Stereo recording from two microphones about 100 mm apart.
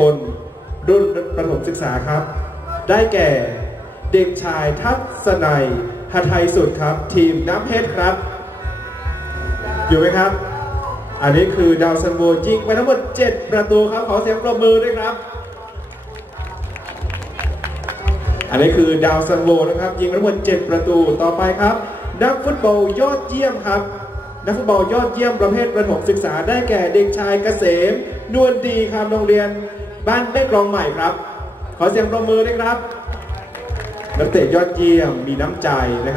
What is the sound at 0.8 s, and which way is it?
A man's voice, 15° left (ahead or behind).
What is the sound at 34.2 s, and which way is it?
A man's voice, 15° left (ahead or behind).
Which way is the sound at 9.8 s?
20° left (ahead or behind).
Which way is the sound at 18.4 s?
20° left (ahead or behind).